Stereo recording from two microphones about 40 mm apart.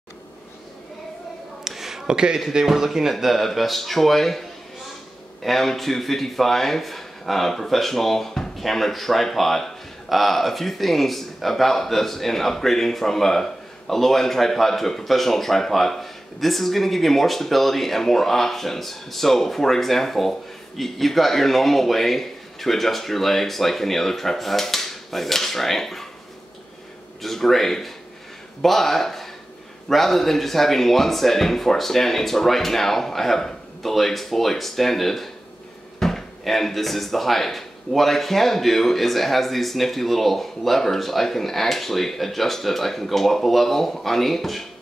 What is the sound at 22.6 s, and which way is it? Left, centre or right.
Speech, centre.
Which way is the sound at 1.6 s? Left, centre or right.
Centre.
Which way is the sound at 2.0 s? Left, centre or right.
Centre.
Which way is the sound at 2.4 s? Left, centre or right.
Centre.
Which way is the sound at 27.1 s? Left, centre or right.
Centre.